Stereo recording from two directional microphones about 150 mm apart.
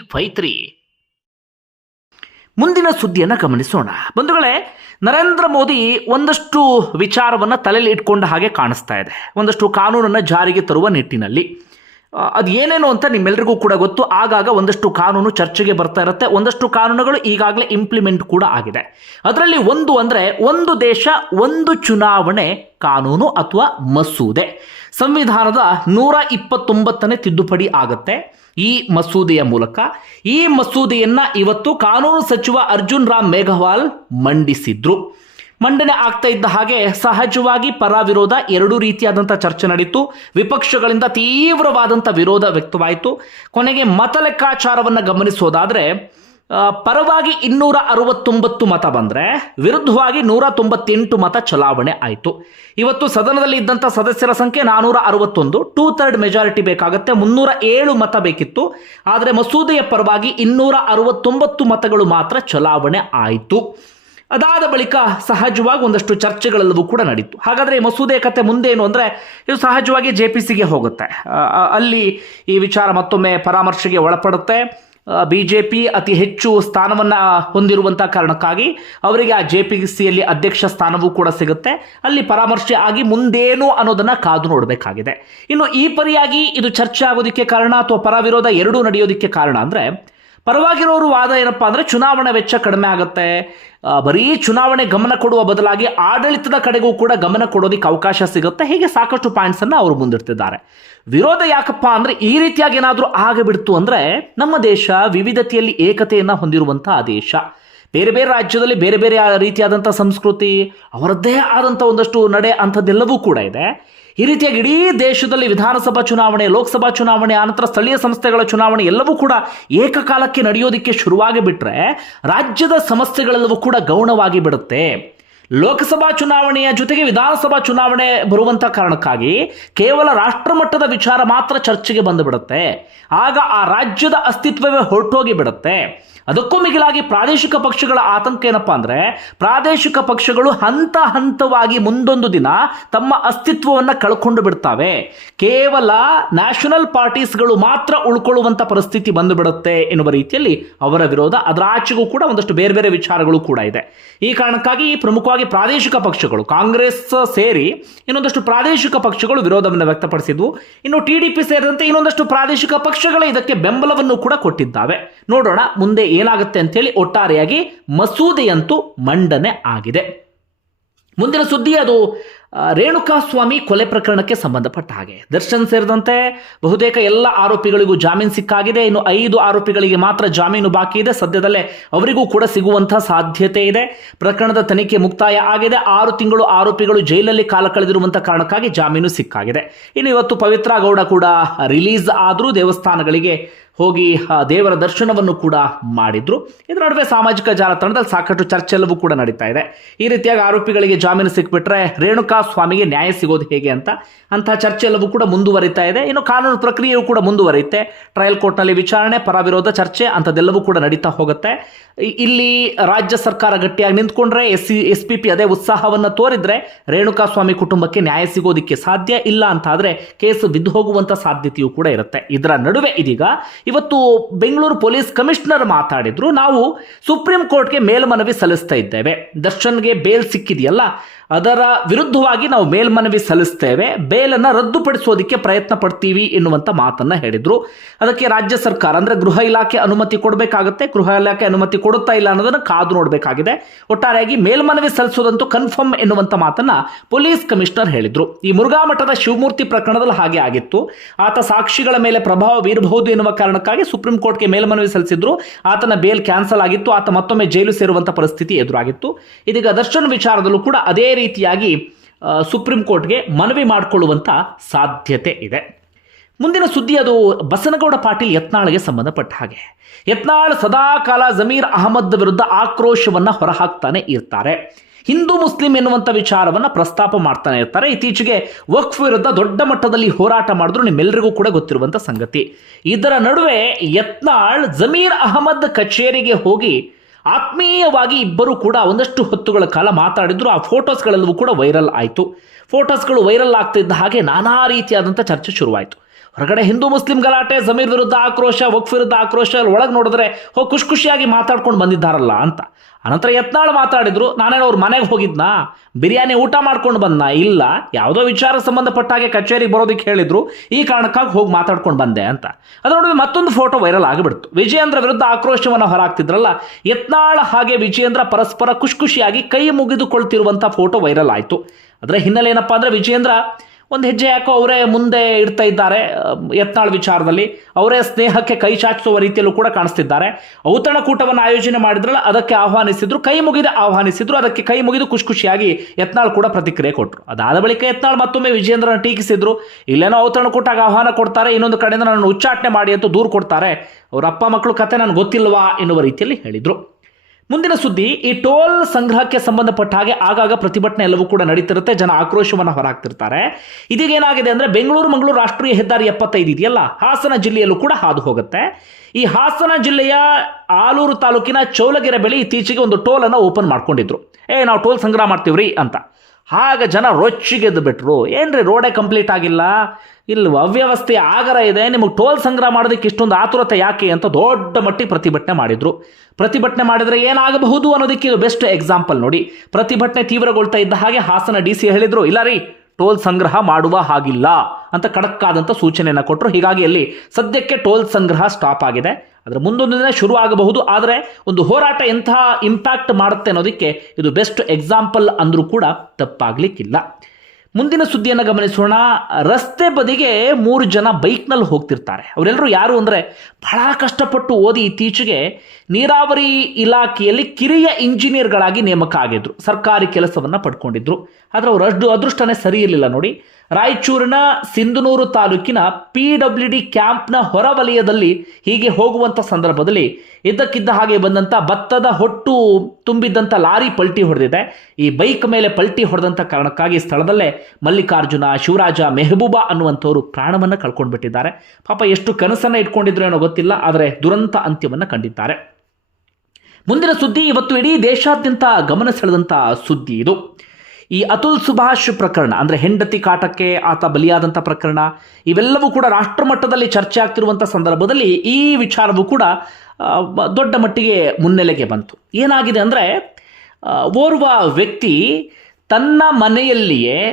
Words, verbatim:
Five three. ಮುಂದಿನ ಸುದ್ದಿಯನ್ನು ಗಮನಿಸೋಣ. ಬಂಧುಗಳೇ, ನರೇಂದ್ರ ಮೋದಿ ಒಂದಷ್ಟು ವಿಚಾರವನ್ನು ತಲೆಯಲ್ಲಿ ಇಟ್ಕೊಂಡ ಹಾಗೆ ಕಾಣಿಸ್ತಾ ಇದೆ. ಒಂದಷ್ಟು ಕಾನೂನನ್ನು ಜಾರಿಗೆ ತರುವ ನಿಟ್ಟಿನಲ್ಲಿ ಅದು ಏನೇನು ಅಂತ ನಿಮ್ಮೆಲ್ಲರಿಗೂ ಕೂಡ ಗೊತ್ತು. ಆಗಾಗ ಒಂದಷ್ಟು ಕಾನೂನು ಚರ್ಚೆಗೆ ಬರ್ತಾ ಇರುತ್ತೆ. ಒಂದಷ್ಟು ಕಾನೂನುಗಳು ಈಗಾಗಲೇ ಇಂಪ್ಲಿಮೆಂಟ್ ಕೂಡ ಆಗಿದೆ. ಅದರಲ್ಲಿ ಒಂದು ಅಂದರೆ ಒಂದು ದೇಶ ಒಂದು ಚುನಾವಣೆ ಕಾನೂನು ಅಥವಾ ಮಸೂದೆ. ಸಂವಿಧಾನದ ನೂರ ಇಪ್ಪತ್ತೊಂಬತ್ತನೇ ತಿದ್ದುಪಡಿ ಆಗುತ್ತೆ ಈ ಮಸೂದೆಯ ಮೂಲಕ. ಈ ಮಸೂದೆಯನ್ನ ಇವತ್ತು ಕಾನೂನು ಸಚಿವ ಅರ್ಜುನ್ ರಾಮ್ ಮೇಘವಾಲ್ ಮಂಡಿಸಿದ್ರು. ಮಂಡನೆ ಆಗ್ತಾ ಇದ್ದ ಹಾಗೆ ಸಹಜವಾಗಿ ಪರ ವಿರೋಧ ಎರಡೂ ರೀತಿಯಾದಂಥ ಚರ್ಚೆ ನಡೀತು. ವಿಪಕ್ಷಗಳಿಂದ ತೀವ್ರವಾದಂಥ ವಿರೋಧ ವ್ಯಕ್ತವಾಯಿತು. ಕೊನೆಗೆ ಮತ ಲೆಕ್ಕಾಚಾರವನ್ನು ಗಮನಿಸೋದಾದರೆ ಪರವಾಗಿ ಇನ್ನೂರ ಅರವತ್ತೊಂಬತ್ತು ಮತ ಬಂದರೆ ವಿರುದ್ಧವಾಗಿ ನೂರ ತೊಂಬತ್ತೆಂಟು ಮತ ಚಲಾವಣೆ ಆಯಿತು. ಇವತ್ತು ಸದನದಲ್ಲಿ ಇದ್ದಂಥ ಸದಸ್ಯರ ಸಂಖ್ಯೆ ನಾನೂರ ಅರವತ್ತೊಂದು, ಟೂ ಥರ್ಡ್ ಮೆಜಾರಿಟಿ ಬೇಕಾಗುತ್ತೆ. ಮುನ್ನೂರ ಏಳು ಮತ ಬೇಕಿತ್ತು. ಆದರೆ ಮಸೂದೆಯ ಪರವಾಗಿ ಇನ್ನೂರ ಅರವತ್ತೊಂಬತ್ತು ಮತಗಳು ಮಾತ್ರ ಚಲಾವಣೆ ಆಯಿತು. ಅದಾದ ಬಳಿಕ ಸಹಜವಾಗಿ ಒಂದಷ್ಟು ಚರ್ಚೆಗಳೆಲ್ಲವೂ ಕೂಡ ನಡೀತು. ಹಾಗಾದರೆ ಈ ಮಸೂದೆ ಕತೆ ಮುಂದೇನು ಅಂದರೆ ಇದು ಸಹಜವಾಗಿ ಜೆ ಪಿ ಸಿಗೆ ಹೋಗುತ್ತೆ. ಅಲ್ಲಿ ಈ ವಿಚಾರ ಮತ್ತೊಮ್ಮೆ ಪರಾಮರ್ಶೆಗೆ ಒಳಪಡುತ್ತೆ. ಬಿ ಜೆ ಪಿ ಅತಿ ಹೆಚ್ಚು ಸ್ಥಾನವನ್ನು ಹೊಂದಿರುವಂಥ ಕಾರಣಕ್ಕಾಗಿ ಅವರಿಗೆ ಆ ಜೆ ಪಿ ಸಿಯಲ್ಲಿ ಅಧ್ಯಕ್ಷ ಸ್ಥಾನವೂ ಕೂಡ ಸಿಗುತ್ತೆ. ಅಲ್ಲಿ ಪರಾಮರ್ಶೆ ಆಗಿ ಮುಂದೇನು ಅನ್ನೋದನ್ನು ಕಾದು ನೋಡಬೇಕಾಗಿದೆ. ಇನ್ನು ಈ ಪರಿಯಾಗಿ ಇದು ಚರ್ಚೆ ಆಗೋದಕ್ಕೆ ಕಾರಣ ಅಥವಾ ಪರ ವಿರೋಧ ಎರಡೂ ನಡೆಯೋದಕ್ಕೆ ಕಾರಣ ಅಂದರೆ ಪರವಾಗಿರೋರು ವಾದ ಏನಪ್ಪ ಅಂದರೆ ಚುನಾವಣಾ ವೆಚ್ಚ ಕಡಿಮೆ ಆಗುತ್ತೆ, ಬರೀ ಚುನಾವಣೆ ಗಮನ ಕೊಡುವ ಬದಲಾಗಿ ಆಡಳಿತದ ಕಡೆಗೂ ಕೂಡ ಗಮನ ಕೊಡೋದಕ್ಕೆ ಅವಕಾಶ ಸಿಗುತ್ತೆ. ಹೀಗೆ ಸಾಕಷ್ಟು ಪಾಯಿಂಟ್ಸನ್ನು ಅವರು ಮುಂದಿಡ್ತಿದ್ದಾರೆ. ವಿರೋಧ ಯಾಕಪ್ಪ ಅಂದರೆ ಈ ರೀತಿಯಾಗಿ ಏನಾದರೂ ಆಗಿಬಿಡ್ತು ಅಂದರೆ ನಮ್ಮ ದೇಶ ವಿವಿಧತೆಯಲ್ಲಿ ಏಕತೆಯನ್ನು ಹೊಂದಿರುವಂಥ ದೇಶ. ಬೇರೆ ಬೇರೆ ರಾಜ್ಯದಲ್ಲಿ ಬೇರೆ ಬೇರೆ ರೀತಿಯಾದಂಥ ಸಂಸ್ಕೃತಿ, ಅವರದ್ದೇ ಆದಂಥ ಒಂದಷ್ಟು ನಡೆ ಅಂಥದ್ದೆಲ್ಲವೂ ಕೂಡ ಇದೆ. ಈ ರೀತಿಯಾಗಿ ಇಡೀ ದೇಶದಲ್ಲಿ ವಿಧಾನಸಭಾ ಚುನಾವಣೆ, ಲೋಕಸಭಾ ಚುನಾವಣೆ, ಆನಂತರ ಸ್ಥಳೀಯ ಸಂಸ್ಥೆಗಳ ಚುನಾವಣೆ ಎಲ್ಲವೂ ಕೂಡ ಏಕಕಾಲಕ್ಕೆ ನಡೆಯೋದಕ್ಕೆ ಶುರುವಾಗಿ ಬಿಟ್ಟರೆ ರಾಜ್ಯದ ಸಮಸ್ಯೆಗಳೆಲ್ಲವೂ ಕೂಡ ಗೌಣವಾಗಿ ಬಿಡುತ್ತೆ. ಲೋಕಸಭಾ ಚುನಾವಣೆಯ ಜೊತೆಗೆ ವಿಧಾನಸಭಾ ಚುನಾವಣೆ ಬರುವಂಥ ಕಾರಣಕ್ಕಾಗಿ ಕೇವಲ ರಾಷ್ಟ್ರಮಟ್ಟದ ವಿಚಾರ ಮಾತ್ರ ಚರ್ಚೆಗೆ ಬಂದುಬಿಡುತ್ತೆ. ಆಗ ಆ ರಾಜ್ಯದ ಅಸ್ತಿತ್ವವೇ ಹೊರಟೋಗಿ ಬಿಡುತ್ತೆ. ಅದಕ್ಕೂ ಮಿಗಿಲಾಗಿ ಪ್ರಾದೇಶಿಕ ಪಕ್ಷಗಳ ಆತಂಕ ಏನಪ್ಪ ಅಂದರೆ ಪ್ರಾದೇಶಿಕ ಪಕ್ಷಗಳು ಹಂತ ಹಂತವಾಗಿ ಮುಂದೊಂದು ದಿನ ತಮ್ಮ ಅಸ್ತಿತ್ವವನ್ನು ಕಳ್ಕೊಂಡು ಬಿಡ್ತಾವೆ. ಕೇವಲ ನ್ಯಾಷನಲ್ ಪಾರ್ಟೀಸ್ಗಳು ಮಾತ್ರ ಉಳ್ಕೊಳ್ಳುವಂಥ ಪರಿಸ್ಥಿತಿ ಬಂದು ಬಿಡುತ್ತೆ ಎನ್ನುವ ರೀತಿಯಲ್ಲಿ ಅವರ ವಿರೋಧ. ಅದರ ಆಚೆಗೂ ಕೂಡ ಒಂದಷ್ಟು ಬೇರೆ ಬೇರೆ ವಿಚಾರಗಳು ಕೂಡ ಇದೆ. ಈ ಕಾರಣಕ್ಕಾಗಿ ಪ್ರಮುಖವಾಗಿ ಪ್ರಾದೇಶಿಕ ಪಕ್ಷಗಳು ಕಾಂಗ್ರೆಸ್ ಸೇರಿ ಇನ್ನೊಂದಷ್ಟು ಪ್ರಾದೇಶಿಕ ಪಕ್ಷಗಳು ವಿರೋಧವನ್ನು ವ್ಯಕ್ತಪಡಿಸಿದ್ವು. ಇನ್ನು ಟಿ ಡಿ ಪಿ ಸೇರಿದಂತೆ ಇನ್ನೊಂದಷ್ಟು ಪ್ರಾದೇಶಿಕ ಪಕ್ಷಗಳೇ ಇದಕ್ಕೆ ಬೆಂಬಲವನ್ನು ಕೂಡ ಕೊಟ್ಟಿದ್ದಾವೆ. ನೋಡೋಣ ಮುಂದೆ ಏನಾಗುತ್ತೆ ಅಂತೇಳಿ. ಒಟ್ಟಾರೆಯಾಗಿ ಮಸೂದೆಯಂತೂ ಮಂಡನೆ ಆಗಿದೆ. ಮುಂದಿನ ಸುದ್ದಿ ಅದು ರೇಣುಕಾಸ್ವಾಮಿ ಕೊಲೆ ಪ್ರಕರಣಕ್ಕೆ ಸಂಬಂಧಪಟ್ಟ ಹಾಗೆ ದರ್ಶನ್ ಸೇರಿದಂತೆ ಬಹುತೇಕ ಎಲ್ಲ ಆರೋಪಿಗಳಿಗೂ ಜಾಮೀನು ಸಿಕ್ಕಾಗಿದೆ. ಇನ್ನು ಐದು ಆರೋಪಿಗಳಿಗೆ ಮಾತ್ರ ಜಾಮೀನು ಬಾಕಿ ಇದೆ. ಸದ್ಯದಲ್ಲೇ ಅವರಿಗೂ ಕೂಡ ಸಿಗುವಂತಹ ಸಾಧ್ಯತೆ ಇದೆ. ಪ್ರಕರಣದ ತನಿಖೆ ಮುಕ್ತಾಯ ಆಗಿದೆ. ಆರು ತಿಂಗಳು ಆರೋಪಿಗಳು ಜೈಲಲ್ಲಿ ಕಾಲ ಕಳೆದಿರುವಂತಹ ಕಾರಣಕ್ಕಾಗಿ ಜಾಮೀನು ಸಿಕ್ಕಾಗಿದೆ. ಇನ್ನು ಇವತ್ತು ಪವಿತ್ರ ಗೌಡ ಕೂಡ ರಿಲೀಸ್ ಆದರೂ ದೇವಸ್ಥಾನಗಳಿಗೆ ಹೋಗಿ ದೇವರ ದರ್ಶನವನ್ನು ಕೂಡ ಮಾಡಿದ್ರು. ಇದರ ನಡುವೆ ಸಾಮಾಜಿಕ ಜಾಲತಾಣದಲ್ಲಿ ಸಾಕಷ್ಟು ಚರ್ಚೆ ಎಲ್ಲವೂ ಕೂಡ ನಡೀತಾ ಇದೆ. ಈ ರೀತಿಯಾಗಿ ಆರೋಪಿಗಳಿಗೆ ಜಾಮೀನು ಸಿಕ್ಬಿಟ್ರೆ ರೇಣುಕಾ ಸ್ವಾಮಿಗೆ ನ್ಯಾಯ ಸಿಗೋದು ಹೇಗೆ ಅಂತ ಅಂತಹ ಚರ್ಚೆ ಎಲ್ಲವೂ ಕೂಡ ಮುಂದುವರಿತಾ ಇದೆ. ಇನ್ನು ಕಾನೂನು ಪ್ರಕ್ರಿಯೆಯೂ ಕೂಡ ಮುಂದುವರಿಯುತ್ತೆ. ಟ್ರಯಲ್ ಕೋರ್ಟ್ನಲ್ಲಿ ವಿಚಾರಣೆ, ಪರ ವಿರೋಧ ಚರ್ಚೆ ಅಂಥದ್ದೆಲ್ಲವೂ ಕೂಡ ನಡೀತಾ ಹೋಗುತ್ತೆ. ಇಲ್ಲಿ ರಾಜ್ಯ ಸರ್ಕಾರ ಗಟ್ಟಿಯಾಗಿ ನಿಂತ್ಕೊಂಡ್ರೆ, S C S P P ಅದೇ ಉತ್ಸಾಹವನ್ನು ತೋರಿದ್ರೆ ರೇಣುಕಾ ಸ್ವಾಮಿ ಕುಟುಂಬಕ್ಕೆ ನ್ಯಾಯ ಸಿಗೋದಿಕ್ಕೆ ಸಾಧ್ಯ. ಇಲ್ಲ ಅಂತಾದರೆ ಕೇಸ್ ಬಿದ್ದು ಹೋಗುವಂಥ ಸಾಧ್ಯತೆಯೂ ಕೂಡ ಇರುತ್ತೆ. ಇದರ ನಡುವೆ ಇದೀಗ ಇವತ್ತು ಬೆಂಗಳೂರು ಪೊಲೀಸ್ ಕಮಿಷನರ್ ಮಾತಾಡಿದ್ರು. ನಾವು ಸುಪ್ರೀಂ ಕೋರ್ಟ್ಗೆ ಮೇಲ್ಮನವಿ ಸಲ್ಲಿಸ್ತಾ ಇದ್ದೇವೆ. ದರ್ಶನ್ಗೆ ಬೇಲ್ ಸಿಕ್ಕಿದೆಯಲ್ಲ, ಅದರ ವಿರುದ್ಧವಾಗಿ ನಾವು ಮೇಲ್ಮನವಿ ಸಲ್ಲಿಸ್ತೇವೆ, ಬೇಲನ್ನು ರದ್ದುಪಡಿಸೋದಕ್ಕೆ ಪ್ರಯತ್ನ ಪಡ್ತೀವಿ ಎನ್ನುವಂಥ ಮಾತನ್ನು ಹೇಳಿದರು. ಅದಕ್ಕೆ ರಾಜ್ಯ ಸರ್ಕಾರ ಅಂದರೆ ಗೃಹ ಇಲಾಖೆ ಅನುಮತಿ ಕೊಡಬೇಕಾಗುತ್ತೆ. ಗೃಹ ಇಲಾಖೆ ಅನುಮತಿ ಕೊಡುತ್ತಾ ಇಲ್ಲ ಅನ್ನೋದನ್ನು ಕಾದು ನೋಡಬೇಕಾಗಿದೆ. ಒಟ್ಟಾರೆಯಾಗಿ ಮೇಲ್ಮನವಿ ಸಲ್ಲಿಸೋದಂತೂ ಕನ್ಫರ್ಮ್ ಎನ್ನುವಂಥ ಮಾತನ್ನು ಪೊಲೀಸ್ ಕಮಿಷನರ್ ಹೇಳಿದರು. ಈ ಮುರುಘಾ ಮಠದ ಶಿವಮೂರ್ತಿ ಪ್ರಕರಣದಲ್ಲಿ ಹಾಗೆ ಆಗಿತ್ತು. ಆತ ಸಾಕ್ಷಿಗಳ ಮೇಲೆ ಪ್ರಭಾವ ಬೀರಬಹುದು ಎನ್ನುವ ಕಾರಣಕ್ಕಾಗಿ ಸುಪ್ರೀಂ ಕೋರ್ಟ್ಗೆ ಮೇಲ್ಮನವಿ ಸಲ್ಲಿಸಿದ್ರು. ಆತನ ಬೇಲ್ ಕ್ಯಾನ್ಸಲ್ ಆಗಿತ್ತು. ಆತ ಮತ್ತೊಮ್ಮೆ ಜೈಲು ಸೇರುವಂಥ ಪರಿಸ್ಥಿತಿ ಎದುರಾಗಿತ್ತು. ಇದೀಗ ದರ್ಶನ್ ವಿಚಾರದಲ್ಲೂ ಕೂಡ ಅದೇ ರೀತಿಯಾಗಿ ಸುಪ್ರೀಂ ಕೋರ್ಟ್ಗೆ ಮನವಿ ಮಾಡಿಕೊಳ್ಳುವಂಥ ಸಾಧ್ಯತೆ ಇದೆ. ಮುಂದಿನ ಸುದ್ದಿ ಅದು ಬಸನಗೌಡ ಪಾಟೀಲ್ ಯತ್ನಾಳ್ಗೆ ಸಂಬಂಧಪಟ್ಟ ಹಾಗೆ. ಯತ್ನಾಳ್ ಸದಾಕಾಲ ಜಮೀರ್ ಅಹಮದ್ ವಿರುದ್ಧ ಆಕ್ರೋಶವನ್ನು ಹೊರಹಾಕ್ತಾನೆ ಇರ್ತಾರೆ. ಹಿಂದೂ ಮುಸ್ಲಿಂ ಎನ್ನುವಂಥ ವಿಚಾರವನ್ನು ಪ್ರಸ್ತಾಪ ಮಾಡ್ತಾನೆ ಇರ್ತಾರೆ. ಇತ್ತೀಚೆಗೆ ವಕ್ಫ್ ವಿರುದ್ಧ ದೊಡ್ಡ ಮಟ್ಟದಲ್ಲಿ ಹೋರಾಟ ಮಾಡಿದ್ರು, ನಿಮ್ಮೆಲ್ಲರಿಗೂ ಕೂಡ ಗೊತ್ತಿರುವಂಥ ಸಂಗತಿ. ಇದರ ನಡುವೆ ಯತ್ನಾಳ್ ಜಮೀರ್ ಅಹಮದ್ ಕಚೇರಿಗೆ ಹೋಗಿ ಆತ್ಮೀಯವಾಗಿ ಇಬ್ಬರು ಕೂಡ ಒಂದಷ್ಟು ಹೊತ್ತುಗಳ ಕಾಲ ಮಾತಾಡಿದ್ರು. ಆ ಫೋಟೋಸ್ಗಳೆಲ್ಲವೂ ಕೂಡ ವೈರಲ್ ಆಯಿತು. ಫೋಟೋಸ್ಗಳು ವೈರಲ್ ಆಗ್ತಿದ್ದ ಹಾಗೆ ನಾನಾ ರೀತಿಯಾದಂಥ ಚರ್ಚೆ ಶುರುವಾಯಿತು. ಹೊರಗಡೆ ಹಿಂದೂ ಮುಸ್ಲಿಂ ಗಲಾಟೆ, ಜಮೀರ್ ವಿರುದ್ಧ ಆಕ್ರೋಶ, ವಕ್ಫ್ ವಿರುದ್ಧ ಆಕ್ರೋಶ, ಒಳಗೆ ನೋಡಿದ್ರೆ ಹೋ ಖುಷಿ ಖುಷಿಯಾಗಿ ಮಾತಾಡ್ಕೊಂಡು ಬಂದಿದ್ದಾರಲ್ಲ ಅಂತ. ಅನಂತರ ಯತ್ನಾಳ್ ಮಾತಾಡಿದ್ರು, ನಾನೇನೋ ಅವ್ರ ಮನೆಗೆ ಹೋಗಿದ್ನಾ, ಬಿರಿಯಾನಿ ಊಟ ಮಾಡ್ಕೊಂಡು ಬಂದ ಇಲ್ಲ, ಯಾವುದೋ ವಿಚಾರಕ್ಕೆ ಸಂಬಂಧಪಟ್ಟ ಹಾಗೆ ಕಚೇರಿಗೆ ಬರೋದಕ್ಕೆ ಹೇಳಿದ್ರು, ಈ ಕಾರಣಕ್ಕಾಗಿ ಹೋಗಿ ಮಾತಾಡ್ಕೊಂಡು ಬಂದೆ ಅಂತ. ಅದರ ನಡುವೆ ಮತ್ತೊಂದು ಫೋಟೋ ವೈರಲ್ ಆಗಿಬಿಡ್ತು. ವಿಜಯೇಂದ್ರ ವಿರುದ್ಧ ಆಕ್ರೋಶವನ್ನು ಹೊರಹಾಕ್ತಿದ್ರಲ್ಲ, ಯತ್ನಾಳ್ ಹಾಗೆ ವಿಜಯೇಂದ್ರ ಪರಸ್ಪರ ಖುಷಿ ಖುಷಿಯಾಗಿ ಕೈ ಮುಗಿದುಕೊಳ್ತಿರುವಂಥ ಫೋಟೋ ವೈರಲ್ ಆಯಿತು. ಅದರ ಹಿನ್ನೆಲೆ ಏನಪ್ಪ ಅಂದರೆ ವಿಜಯೇಂದ್ರ ಒಂದು ಹೆಜ್ಜೆ ಯಾಕೋ ಅವರೇ ಮುಂದೆ ಇಡ್ತಾ ಇದ್ದಾರೆ. ಯತ್ನಾಳ್ ವಿಚಾರದಲ್ಲಿ ಅವರೇ ಸ್ನೇಹಕ್ಕೆ ಕೈ ಚಾಚುವ ರೀತಿಯಲ್ಲೂ ಕೂಡ ಕಾಣಿಸ್ತಿದ್ದಾರೆ. ಔತಣಕೂಟವನ್ನು ಆಯೋಜನೆ ಮಾಡಿದ್ರಲ್ಲ, ಅದಕ್ಕೆ ಆಹ್ವಾನಿಸಿದ್ರು, ಕೈ ಮುಗಿದು ಆಹ್ವಾನಿಸಿದ್ರು. ಅದಕ್ಕೆ ಕೈ ಮುಗಿದು ಖುಷಿ ಖುಷಿಯಾಗಿ ಯತ್ನಾಳ್ ಕೂಡ ಪ್ರತಿಕ್ರಿಯೆ ಕೊಟ್ಟರು. ಅದಾದ ಬಳಿಕ ಯತ್ನಾಳ್ ಮತ್ತೊಮ್ಮೆ ವಿಜಯೇಂದ್ರನ ಟೀಕಿಸಿದ್ರು. ಇಲ್ಲೇನೋ ಔತಣಕೂಟಕ್ಕೆ ಆಹ್ವಾನ ಕೊಡ್ತಾರೆ, ಇನ್ನೊಂದು ಕಡೆಯಿಂದ ನನ್ನ ಉಚ್ಚಾಟನೆ ಮಾಡಿ ಅಂತ ದೂರು ಕೊಡ್ತಾರೆ, ಅವ್ರ ಅಪ್ಪ ಮಕ್ಕಳು ಕತೆ ನನಗೆ ಗೊತ್ತಿಲ್ವಾ ಎನ್ನುವ ರೀತಿಯಲ್ಲಿ ಹೇಳಿದರು. ಮುಂದಿನ ಸುದ್ದಿ, ಈ ಟೋಲ್ ಸಂಗ್ರಹಕ್ಕೆ ಸಂಬಂಧಪಟ್ಟ ಹಾಗೆ ಆಗಾಗ ಪ್ರತಿಭಟನೆ ಎಲ್ಲವೂ ಕೂಡ ನಡೀತಿರುತ್ತೆ, ಜನ ಆಕ್ರೋಶವನ್ನು ಹೊರಹಾಕ್ತಿರ್ತಾರೆ. ಇದೀಗ ಏನಾಗಿದೆ ಅಂದರೆ ಬೆಂಗಳೂರು ಮಂಗಳೂರು ರಾಷ್ಟ್ರೀಯ ಹೆದ್ದಾರಿ ಎಪ್ಪತ್ತೈದು ಇದೆಯಲ್ಲ, ಹಾಸನ ಜಿಲ್ಲೆಯಲ್ಲೂ ಕೂಡ ಹಾದು ಹೋಗುತ್ತೆ. ಈ ಹಾಸನ ಜಿಲ್ಲೆಯ ಆಲೂರು ತಾಲೂಕಿನ ಚೌಲಗೆರೆ ಬಳಿ ಇತ್ತೀಚೆಗೆ ಒಂದು ಟೋಲನ್ನು ಓಪನ್ ಮಾಡ್ಕೊಂಡಿದ್ರು. ಏ ನಾವು ಟೋಲ್ ಸಂಗ್ರಹ ಮಾಡ್ತೀವ್ರಿ ಅಂತ. ಆಗ ಜನ ರೊಚ್ಚಿಗೆದ್ದು ಬಿಟ್ರು. ಏನ್ರಿ ರೋಡೇ ಕಂಪ್ಲೀಟ್ ಆಗಿಲ್ಲ, ಇಲ್ಲಿ ಅವ್ಯವಸ್ಥೆ ಆಗರ ಇದೆ, ನಿಮಗೆ ಟೋಲ್ ಸಂಗ್ರಹ ಮಾಡೋದಕ್ಕೆ ಇಷ್ಟೊಂದು ಆತುರತೆ ಯಾಕೆ ಅಂತ ದೊಡ್ಡ ಮಟ್ಟಿಗೆ ಪ್ರತಿಭಟನೆ ಮಾಡಿದ್ರು. ಪ್ರತಿಭಟನೆ ಮಾಡಿದರೆ ಏನಾಗಬಹುದು ಅನ್ನೋದಕ್ಕೆ ಇದು ಬೆಸ್ಟ್ ಎಕ್ಸಾಂಪಲ್ ನೋಡಿ. ಪ್ರತಿಭಟನೆ ತೀವ್ರಗೊಳ್ತಾ ಇದ್ದ ಹಾಗೆ ಹಾಸನ ಡಿ ಸಿ ಹೇಳಿದ್ರು, ಇಲ್ಲ ರೀ ಟೋಲ್ ಸಂಗ್ರಹ ಮಾಡುವ ಹಾಗಿಲ್ಲ ಅಂತ ಖಡಕ್ಕಾದಂಥ ಸೂಚನೆಯನ್ನು ಕೊಟ್ಟರು. ಹೀಗಾಗಿ ಅಲ್ಲಿ ಸದ್ಯಕ್ಕೆ ಟೋಲ್ ಸಂಗ್ರಹ ಸ್ಟಾಪ್ ಆಗಿದೆ. ಅದರ ಮುಂದೊಂದು ದಿನ ಶುರು ಆಗಬಹುದು, ಆದರೆ ಒಂದು ಹೋರಾಟ ಎಂತಹ ಇಂಪ್ಯಾಕ್ಟ್ ಮಾಡುತ್ತೆ ಅನ್ನೋದಕ್ಕೆ ಇದು ಬೆಸ್ಟ್ ಎಕ್ಸಾಂಪಲ್ ಅಂದರೂ ಕೂಡ ತಪ್ಪಾಗಲಿಕ್ಕಿಲ್ಲ. ಮುಂದಿನ ಸುದ್ದಿಯನ್ನು ಗಮನಿಸೋಣ. ರಸ್ತೆ ಬದಿಗೆ ಮೂರು ಜನ ಬೈಕ್ನಲ್ಲಿ ಹೋಗ್ತಿರ್ತಾರೆ. ಅವರೆಲ್ಲರೂ ಯಾರು ಅಂದರೆ ಬಹಳ ಕಷ್ಟಪಟ್ಟು ಓದಿ ಇತ್ತೀಚೆಗೆ ನೀರಾವರಿ ಇಲಾಖೆಯಲ್ಲಿ ಕಿರಿಯ ಇಂಜಿನಿಯರ್ಗಳಾಗಿ ನೇಮಕ ಆಗಿದ್ರು, ಸರ್ಕಾರಿ ಕೆಲಸವನ್ನು ಪಡ್ಕೊಂಡಿದ್ರು. ಆದರೆ ಅವರ ಅಷ್ಟು ಅದೃಷ್ಟನೇ ಸರಿ ಇರಲಿಲ್ಲ ನೋಡಿ. ರಾಯಚೂರಿನ ಸಿಂಧನೂರು ತಾಲೂಕಿನ ಪಿ ಡಬ್ಲ್ಯೂ ಡಿ ಕ್ಯಾಂಪ್ನ ಹೊರವಲಯದಲ್ಲಿ ಹೀಗೆ ಹೋಗುವಂಥ ಸಂದರ್ಭದಲ್ಲಿ ಇದ್ದಕ್ಕಿದ್ದ ಹಾಗೆ ಬಂದಂಥ ಭತ್ತದ ಹೊಟ್ಟು ತುಂಬಿದ್ದಂಥ ಲಾರಿ ಪಲ್ಟಿ ಹೊಡೆದಿದೆ. ಈ ಬೈಕ್ ಮೇಲೆ ಪಲ್ಟಿ ಹೊಡೆದಂಥ ಕಾರಣಕ್ಕಾಗಿ ಸ್ಥಳದಲ್ಲೇ ಮಲ್ಲಿಕಾರ್ಜುನ, ಶಿವರಾಜ, ಮೆಹಬೂಬಾ ಅನ್ನುವಂಥವರು ಪ್ರಾಣವನ್ನು ಕಳ್ಕೊಂಡು ಬಿಟ್ಟಿದ್ದಾರೆ. ಪಾಪ ಎಷ್ಟು ಕನಸನ್ನು ಇಟ್ಕೊಂಡಿದ್ರು ಏನೋ ಗೊತ್ತಿಲ್ಲ, ಆದರೆ ದುರಂತ ಅಂತ್ಯವನ್ನು ಕಂಡಿದ್ದಾರೆ. ಮುಂದಿನ ಸುದ್ದಿ, ಇವತ್ತು ಇಡೀ ದೇಶಾದ್ಯಂತ ಗಮನ ಸೆಳೆದಂಥ ಸುದ್ದಿ ಇದು. ಈ ಅತುಲ್ ಸುಭಾಷ್ ಪ್ರಕರಣ ಅಂದರೆ ಹೆಂಡತಿ ಕಾಟಕ್ಕೆ ಆತ ಬಲಿಯಾದಂಥ ಪ್ರಕರಣ, ಇವೆಲ್ಲವೂ ಕೂಡ ರಾಷ್ಟ್ರ ಮಟ್ಟದಲ್ಲಿ ಚರ್ಚೆ ಆಗ್ತಿರುವಂಥ ಸಂದರ್ಭದಲ್ಲಿ ಈ ವಿಚಾರವೂ ಕೂಡ ದೊಡ್ಡ ಮಟ್ಟಿಗೆ ಮುನ್ನೆಲೆಗೆ ಬಂತು. ಏನಾಗಿದೆ ಅಂದರೆ ಓರ್ವ ವ್ಯಕ್ತಿ ತನ್ನ ಮನೆಯಲ್ಲಿಯೇ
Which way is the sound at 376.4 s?
25° right (ahead or behind).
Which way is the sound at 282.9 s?
35° right (ahead or behind).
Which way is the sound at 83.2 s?
20° right (ahead or behind).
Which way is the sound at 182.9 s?
25° right (ahead or behind).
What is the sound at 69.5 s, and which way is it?
Speech, 10° right (ahead or behind).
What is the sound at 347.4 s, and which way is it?
Speech, 35° right (ahead or behind).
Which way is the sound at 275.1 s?
30° right (ahead or behind).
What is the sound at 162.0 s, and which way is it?
Speech, 20° right (ahead or behind).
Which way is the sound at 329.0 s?
45° right (ahead or behind).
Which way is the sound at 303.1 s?
25° right (ahead or behind).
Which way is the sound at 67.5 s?
20° right (ahead or behind).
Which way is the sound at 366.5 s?
20° right (ahead or behind).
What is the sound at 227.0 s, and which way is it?
Speech, 20° right (ahead or behind).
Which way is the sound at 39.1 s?
20° right (ahead or behind).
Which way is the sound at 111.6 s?
20° right (ahead or behind).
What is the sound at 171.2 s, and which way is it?
Speech, 40° right (ahead or behind).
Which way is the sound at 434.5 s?
30° right (ahead or behind).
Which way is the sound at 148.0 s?
30° right (ahead or behind).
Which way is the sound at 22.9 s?
25° right (ahead or behind).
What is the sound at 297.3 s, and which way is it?
Speech, 35° right (ahead or behind).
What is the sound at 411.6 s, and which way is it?
A man's voice, 35° right (ahead or behind).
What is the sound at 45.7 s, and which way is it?
A man's voice, 30° right (ahead or behind).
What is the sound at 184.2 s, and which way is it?
Speech, 20° right (ahead or behind).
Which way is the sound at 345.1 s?
40° right (ahead or behind).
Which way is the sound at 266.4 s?
40° right (ahead or behind).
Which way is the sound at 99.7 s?
25° right (ahead or behind).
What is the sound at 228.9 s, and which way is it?
A man's voice, 35° right (ahead or behind).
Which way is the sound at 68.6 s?
25° right (ahead or behind).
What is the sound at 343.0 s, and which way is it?
Speech, 30° right (ahead or behind).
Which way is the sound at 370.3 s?
35° right (ahead or behind).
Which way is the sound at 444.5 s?
20° right (ahead or behind).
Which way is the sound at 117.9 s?
15° right (ahead or behind).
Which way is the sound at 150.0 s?
30° right (ahead or behind).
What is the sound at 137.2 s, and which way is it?
Speech, 25° right (ahead or behind).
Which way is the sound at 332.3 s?
30° right (ahead or behind).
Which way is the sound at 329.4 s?
30° right (ahead or behind).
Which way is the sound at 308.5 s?
25° right (ahead or behind).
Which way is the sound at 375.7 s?
40° right (ahead or behind).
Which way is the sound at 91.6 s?
25° right (ahead or behind).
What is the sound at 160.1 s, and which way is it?
Speech, 30° right (ahead or behind).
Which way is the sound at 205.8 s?
25° right (ahead or behind).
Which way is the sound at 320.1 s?
35° right (ahead or behind).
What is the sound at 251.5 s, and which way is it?
A man's voice, 40° right (ahead or behind).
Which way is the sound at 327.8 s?
25° right (ahead or behind).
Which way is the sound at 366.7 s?
10° right (ahead or behind).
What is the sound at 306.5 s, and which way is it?
Speech, 30° right (ahead or behind).